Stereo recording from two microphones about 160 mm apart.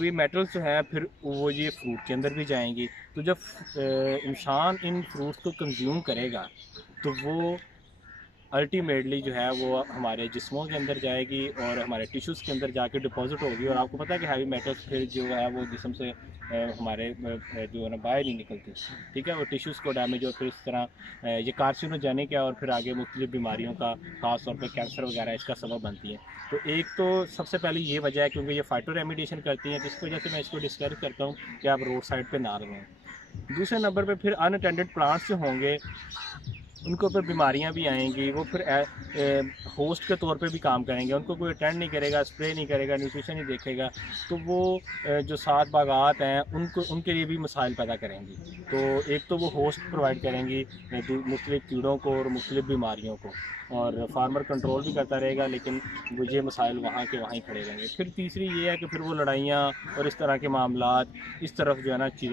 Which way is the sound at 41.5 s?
15° right (ahead or behind).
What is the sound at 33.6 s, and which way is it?
Speech, 15° right (ahead or behind).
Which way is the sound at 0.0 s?
10° right (ahead or behind).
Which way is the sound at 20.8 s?
15° right (ahead or behind).